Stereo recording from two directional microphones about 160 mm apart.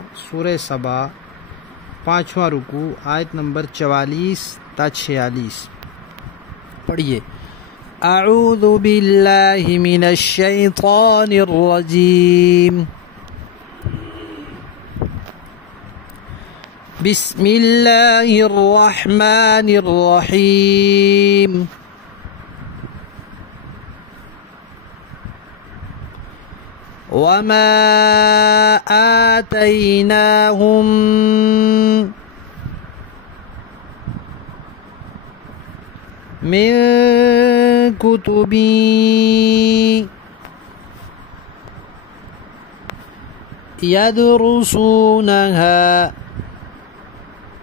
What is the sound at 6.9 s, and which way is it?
Speech, 75° left (ahead or behind).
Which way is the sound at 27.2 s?
90° left.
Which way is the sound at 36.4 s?
90° left.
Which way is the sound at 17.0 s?
90° left.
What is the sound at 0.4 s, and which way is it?
Mantra, 90° left.